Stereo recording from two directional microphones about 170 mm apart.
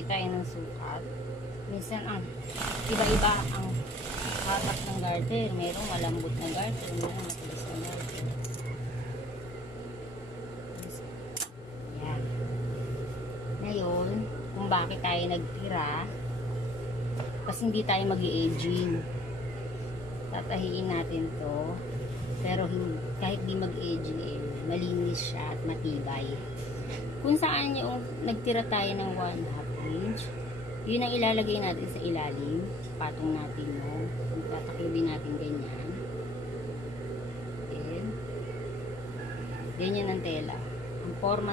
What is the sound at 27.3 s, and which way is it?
A woman's voice, 40° left (ahead or behind).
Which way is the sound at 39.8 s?
40° left (ahead or behind).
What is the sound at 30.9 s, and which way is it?
A woman's voice, 40° left (ahead or behind).